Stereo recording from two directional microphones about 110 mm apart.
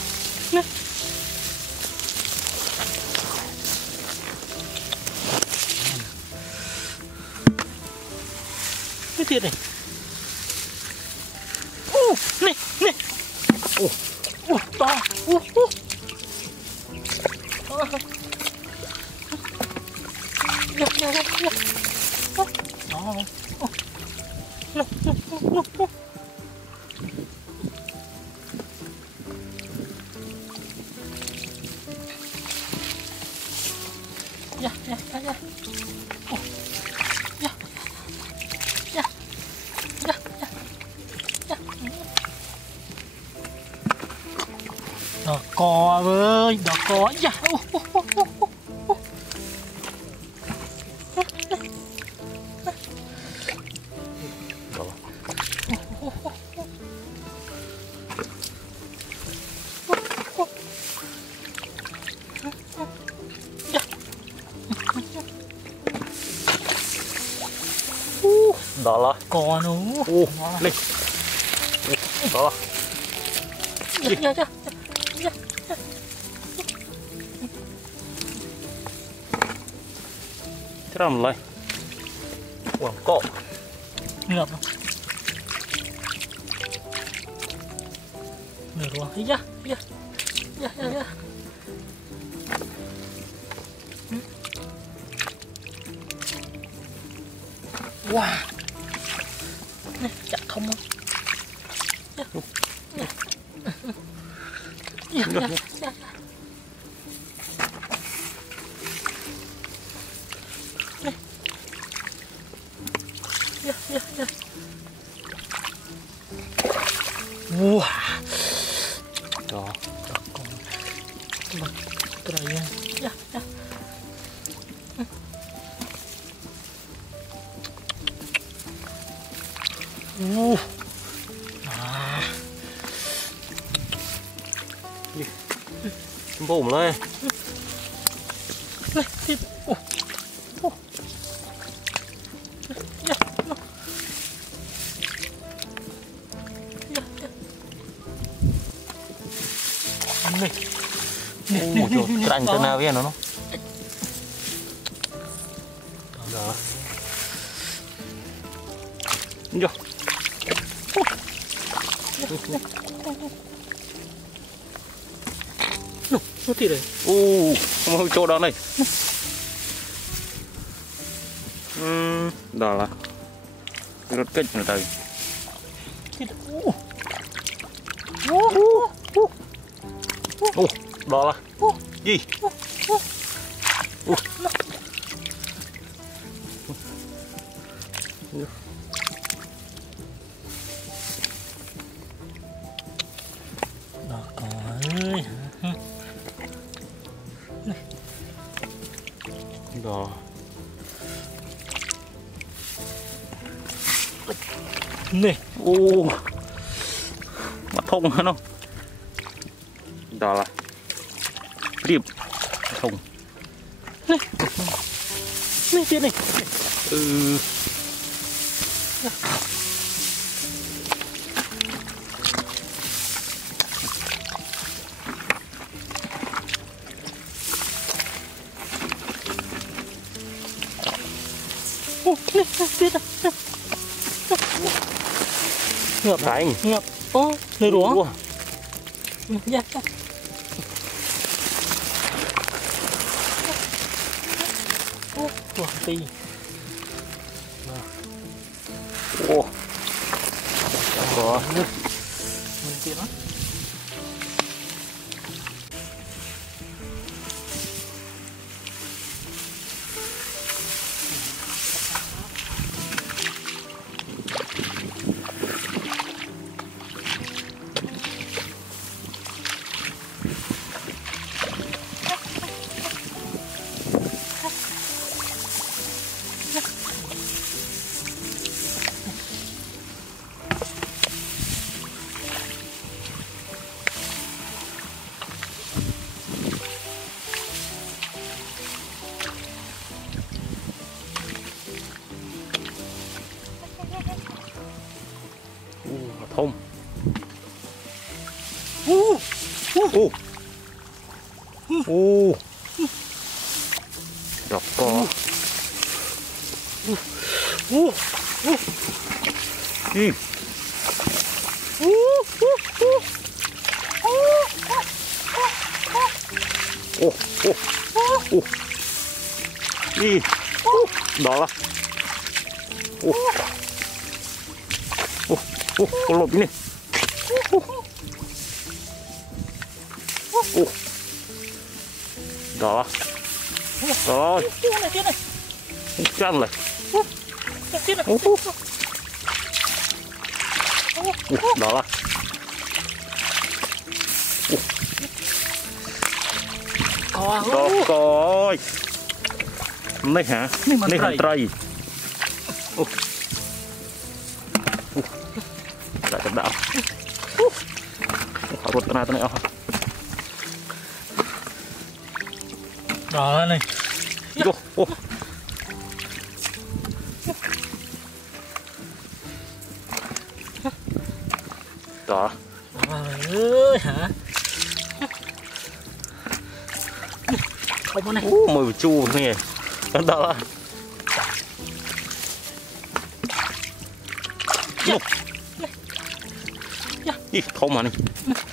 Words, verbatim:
Nah. Ini dia nih. Uh, nih, nih. Uh, uh, toh, uh, uh. Oh. Ya, ya, ya, ya. Oh, oh, oh. No, no, no, no. Ya, ya, ya, ya. Oh. Ya. Ya. Ya, ya. Ya. Đỏ cò ơi, đỏ cò. Ya. Oh, oh, oh, oh, oh. Đó là con nó. Ô, lên. Đó là. Dạ, dạ, dạ. Dạ. Thế làm lại. Quảng cọ. Ngập không? Nửa rồi. Dạ, dạ. Dạ, dạ, dạ. Wow. Nè, chặt không không? Dạ. Dạ. Dạ, dạ, dạ. Nè. Dạ, dạ, dạ. Wow. Đó, đó con. Vâng, cái này nha. Dạ, dạ. Uh, à, đi, bùm lên, lên, đi, ô, ô, dạ, dạ, dạ, này, này, này, rảnh từ nào vậy nó nó, đó, vô. Nó, nó thì đấy. Ô, không chỗ đó này. Ừm, đó là rất kích nữa đây. Ô. Ô, ô. Ô, đó là gì? Ô. Đó. Nè, ô, mặt thông hả nó? Đó là điệp thông. Nih, nih dia nih. Uh. Oh, nih, dia dah. Ngập cánh. Ngập. Ô, nơi đũa. Dạ. Ô, quả tì. Ô. Có. Mình tiện lắm. Thông. Ô. Ô. Ô. Đọc co. Ô. Ô. Ừ. Ô. Ô. Ô. Ô. Đi. Đó là. Ô. Ô. Oh, kolot ini. Oh. Oh. Đó. Rồi. Chăn lại. Oh. Đó là. Có. Có coi. Này hả? Này hả trai. Oh. Đã chặt đạo. Họ ruột này này không? Đó này. Vô. Ô. Đó. Ơi hả? Không này. Ô mồi chu nè. Đó là. Ih, không mà này.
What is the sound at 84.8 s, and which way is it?
Pour, 20° left (ahead or behind).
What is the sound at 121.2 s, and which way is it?
Pour, 5° right (ahead or behind).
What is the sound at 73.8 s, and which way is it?
Slosh, 5° left (ahead or behind).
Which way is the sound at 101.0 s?
20° left (ahead or behind).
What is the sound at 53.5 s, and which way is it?
Music, centre (ahead or behind).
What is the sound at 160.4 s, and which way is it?
Pig, 5° left (ahead or behind).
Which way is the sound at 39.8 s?
Centre (ahead or behind).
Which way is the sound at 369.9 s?
25° right (ahead or behind).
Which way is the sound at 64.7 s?
10° left (ahead or behind).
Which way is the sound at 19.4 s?
15° left (ahead or behind).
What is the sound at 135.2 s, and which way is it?
Music, 5° left (ahead or behind).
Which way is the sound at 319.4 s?
Centre (ahead or behind).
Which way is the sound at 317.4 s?
10° right (ahead or behind).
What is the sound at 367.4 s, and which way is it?
Music, 20° right (ahead or behind).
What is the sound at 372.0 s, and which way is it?
Speech, 10° left (ahead or behind).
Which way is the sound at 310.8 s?
35° right (ahead or behind).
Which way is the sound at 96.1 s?
5° left (ahead or behind).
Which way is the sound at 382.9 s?
10° right (ahead or behind).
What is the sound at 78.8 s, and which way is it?
Frying, 15° left (ahead or behind).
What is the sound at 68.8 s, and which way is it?
Speech, 15° left (ahead or behind).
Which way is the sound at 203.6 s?
10° left (ahead or behind).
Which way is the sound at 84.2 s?
10° left (ahead or behind).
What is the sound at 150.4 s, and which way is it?
Music, 15° left (ahead or behind).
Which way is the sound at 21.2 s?
10° right (ahead or behind).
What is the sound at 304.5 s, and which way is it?
Speech, 15° left (ahead or behind).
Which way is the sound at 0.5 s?
Centre (ahead or behind).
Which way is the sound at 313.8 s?
10° right (ahead or behind).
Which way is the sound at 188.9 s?
5° left (ahead or behind).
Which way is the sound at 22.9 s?
25° left (ahead or behind).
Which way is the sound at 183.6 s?
10° left (ahead or behind).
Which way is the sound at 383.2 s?
5° left (ahead or behind).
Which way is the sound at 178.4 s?
5° left (ahead or behind).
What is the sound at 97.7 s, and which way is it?
Stir, 15° left (ahead or behind).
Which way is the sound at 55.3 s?
5° right (ahead or behind).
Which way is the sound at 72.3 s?
5° left (ahead or behind).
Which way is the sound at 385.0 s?
15° left (ahead or behind).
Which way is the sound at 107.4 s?
15° left (ahead or behind).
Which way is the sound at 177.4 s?
5° right (ahead or behind).